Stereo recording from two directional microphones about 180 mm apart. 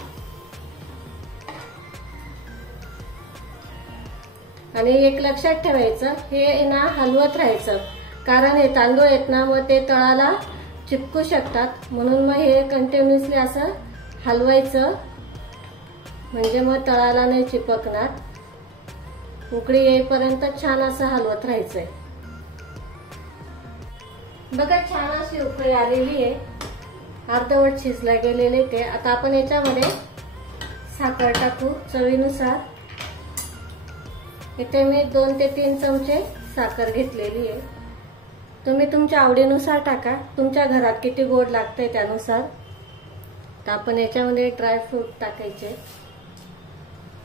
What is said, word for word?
आणि एक लक्षात ठेवायचं, हे ना हलवत राहायचं, कारण हे तांदूळ आहेत ना मग ते तळाला चिपकू शकतात, म्हणून मग हे कंटिन्युअसली असं हलवायचं, म्हणजे मग तळाला नाही चिपकणार. उकळी येईपर्यंत छान असं हलवत राहायचंय. बघा छान अशी उकळी आलेली आहे, अर्धवट शिजला गेलेले ते. आता आपण याच्यामध्ये साखर टाकू चवीनुसार. इथे मी दोन ते तीन चमचे साखर घेतलेली आहे. तुम्ही तुमच्या आवडीनुसार टाका, तुमच्या घरात किती गोड लागतंय त्यानुसार. तर आपण याच्यामध्ये ड्रायफ्रूट टाकायचे.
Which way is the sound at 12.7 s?
65° right (ahead or behind).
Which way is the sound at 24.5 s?
Centre (ahead or behind).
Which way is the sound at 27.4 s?
55° right (ahead or behind).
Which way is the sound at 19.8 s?
65° right (ahead or behind).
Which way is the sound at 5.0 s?
65° right (ahead or behind).